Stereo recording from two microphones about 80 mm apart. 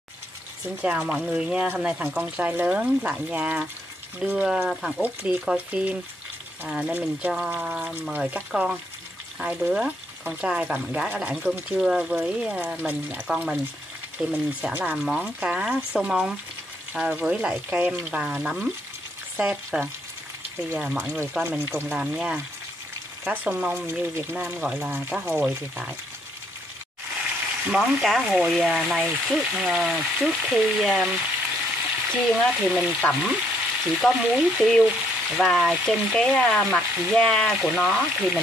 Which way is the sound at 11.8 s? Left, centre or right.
Centre.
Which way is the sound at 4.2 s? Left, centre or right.
Centre.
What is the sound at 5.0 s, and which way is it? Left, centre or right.
Speech, right.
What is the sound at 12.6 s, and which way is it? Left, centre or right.
Speech, right.